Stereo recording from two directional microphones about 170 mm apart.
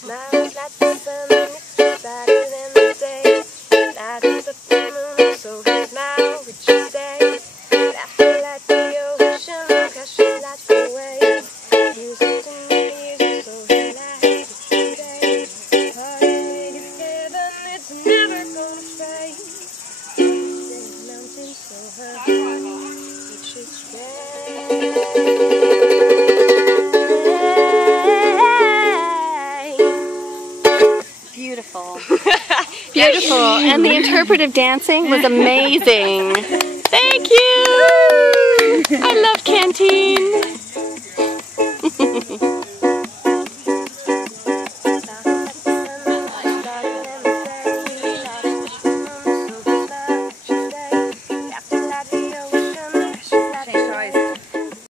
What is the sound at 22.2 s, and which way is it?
Music, 55° left (ahead or behind).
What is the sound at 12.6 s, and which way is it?
Music, 35° left (ahead or behind).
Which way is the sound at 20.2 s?
55° left (ahead or behind).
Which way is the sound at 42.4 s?
25° left (ahead or behind).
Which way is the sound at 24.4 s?
5° left (ahead or behind).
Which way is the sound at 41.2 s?
50° left (ahead or behind).